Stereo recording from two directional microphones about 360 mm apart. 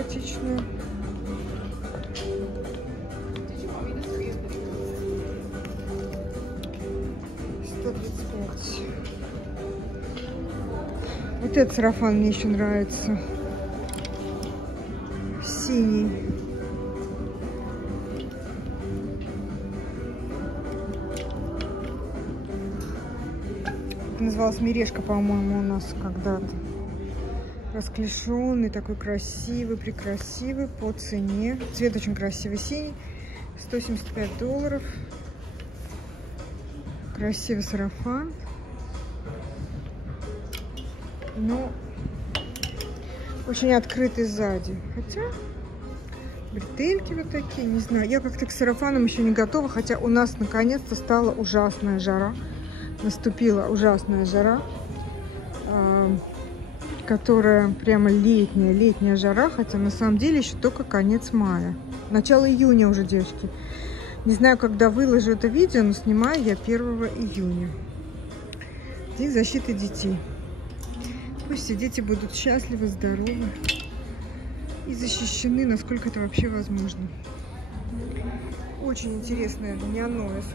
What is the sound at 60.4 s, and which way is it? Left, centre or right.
A woman's voice, centre.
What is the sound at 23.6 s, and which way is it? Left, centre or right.
A woman's voice, centre.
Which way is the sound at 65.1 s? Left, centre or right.
Centre.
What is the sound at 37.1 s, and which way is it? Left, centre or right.
A woman's voice, centre.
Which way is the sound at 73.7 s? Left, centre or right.
Centre.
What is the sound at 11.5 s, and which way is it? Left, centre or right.
A woman's voice, centre.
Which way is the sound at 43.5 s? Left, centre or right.
Centre.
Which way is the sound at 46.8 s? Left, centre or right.
Centre.